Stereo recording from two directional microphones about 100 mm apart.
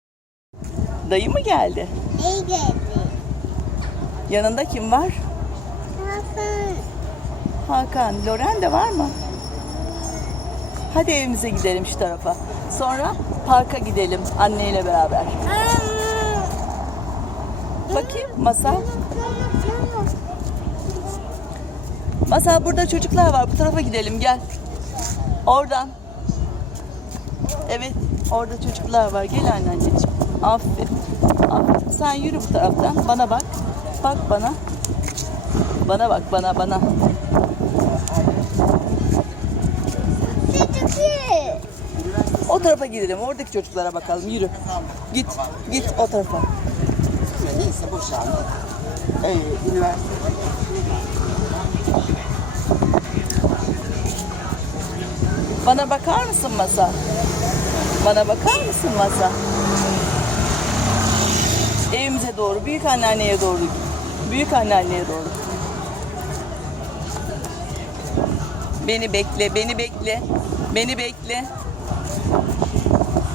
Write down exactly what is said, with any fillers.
Dayı mı geldi? İyi geldi. Yanında kim var? Hakan. Hakan. Loren de var mı? Hadi evimize gidelim şu tarafa. Sonra parka gidelim anneyle beraber. Bakayım Masal. Masal, burada çocuklar var. Bu tarafa gidelim, gel. Oradan. Evet, orada çocuklar var. Gel anneciğim. Aferin. Aferin. Sen yürü bu taraftan. Bana bak. Bak bana. Bana bak, bana bana. O tarafa gidelim. Oradaki çocuklara bakalım. Yürü. Git. Git o tarafa. Bana bakar mısın Masal? Bana bakar mısın Masal? Evimize doğru, büyük anneanneye doğru. Büyük anneanneye doğru. Beni bekle, beni bekle. Beni bekle.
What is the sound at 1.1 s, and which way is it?
A child's voice, 5° left (ahead or behind).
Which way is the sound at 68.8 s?
5° left (ahead or behind).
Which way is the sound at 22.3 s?
15° left (ahead or behind).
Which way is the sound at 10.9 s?
15° left (ahead or behind).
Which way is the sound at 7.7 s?
15° left (ahead or behind).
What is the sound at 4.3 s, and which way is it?
Speech, 20° left (ahead or behind).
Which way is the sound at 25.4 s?
5° left (ahead or behind).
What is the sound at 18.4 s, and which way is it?
Speech, 15° left (ahead or behind).